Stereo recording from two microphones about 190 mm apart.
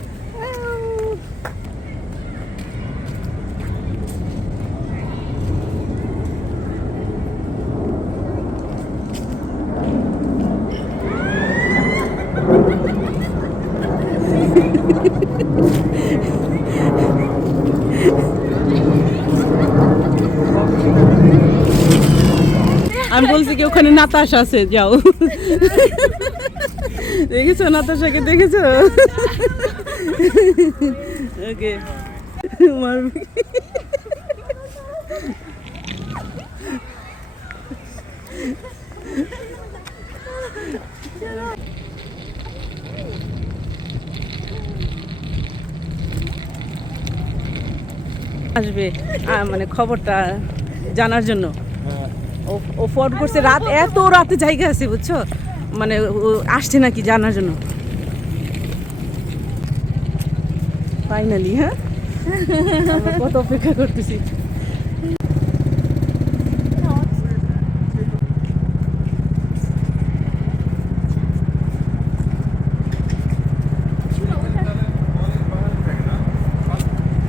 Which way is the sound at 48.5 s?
5° right (ahead or behind).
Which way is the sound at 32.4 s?
10° left (ahead or behind).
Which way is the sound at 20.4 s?
15° left (ahead or behind).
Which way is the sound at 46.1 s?
25° right (ahead or behind).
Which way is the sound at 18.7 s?
Centre (ahead or behind).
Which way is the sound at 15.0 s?
5° right (ahead or behind).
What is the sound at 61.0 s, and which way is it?
Speech, 15° right (ahead or behind).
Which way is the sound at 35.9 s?
30° right (ahead or behind).